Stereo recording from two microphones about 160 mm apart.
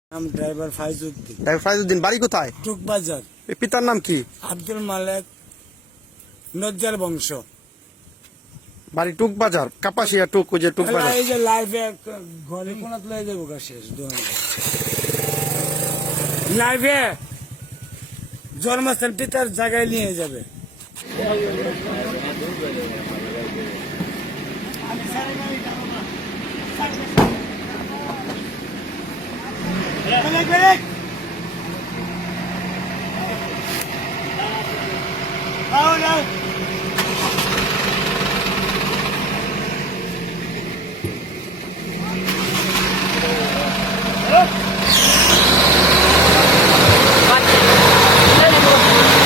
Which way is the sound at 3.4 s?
10° left (ahead or behind).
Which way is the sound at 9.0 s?
20° left (ahead or behind).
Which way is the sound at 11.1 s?
Centre (ahead or behind).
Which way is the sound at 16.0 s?
15° left (ahead or behind).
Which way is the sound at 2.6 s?
Centre (ahead or behind).